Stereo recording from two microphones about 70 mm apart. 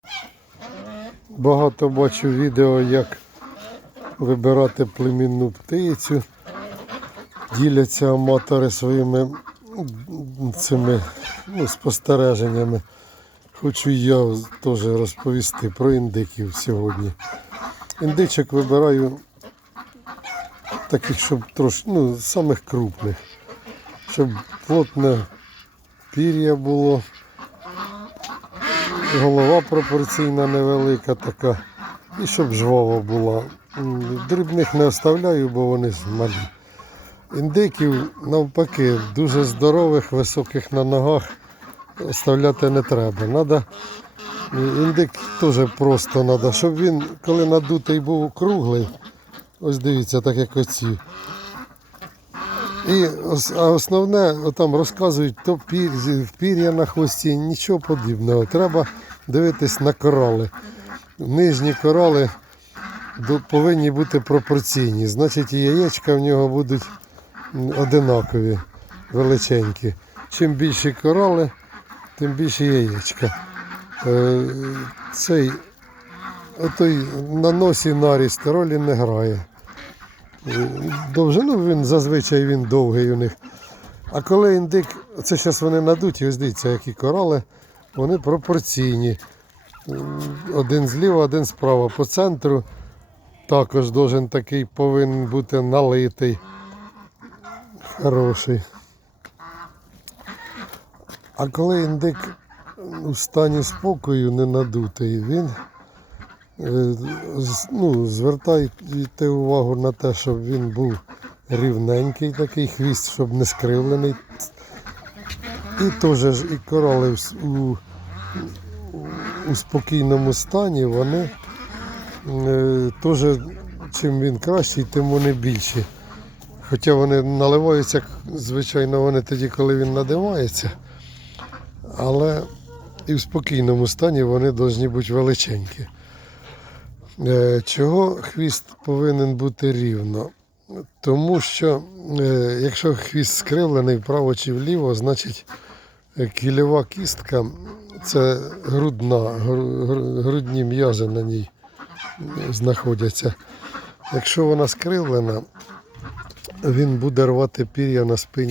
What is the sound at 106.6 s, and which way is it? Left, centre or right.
Speech, right.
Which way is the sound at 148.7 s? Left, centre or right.
Right.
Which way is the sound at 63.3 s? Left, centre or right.
Right.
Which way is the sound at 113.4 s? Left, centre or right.
Right.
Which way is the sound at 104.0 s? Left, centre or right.
Right.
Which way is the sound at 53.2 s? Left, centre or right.
Right.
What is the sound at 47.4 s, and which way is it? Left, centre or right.
Speech, right.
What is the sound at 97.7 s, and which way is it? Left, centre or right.
Dog, right.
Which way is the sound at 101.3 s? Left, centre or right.
Right.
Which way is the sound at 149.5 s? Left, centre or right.
Right.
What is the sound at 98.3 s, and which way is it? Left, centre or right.
Speech, right.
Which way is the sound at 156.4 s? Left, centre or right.
Right.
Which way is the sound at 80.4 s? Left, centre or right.
Left.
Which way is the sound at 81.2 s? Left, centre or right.
Right.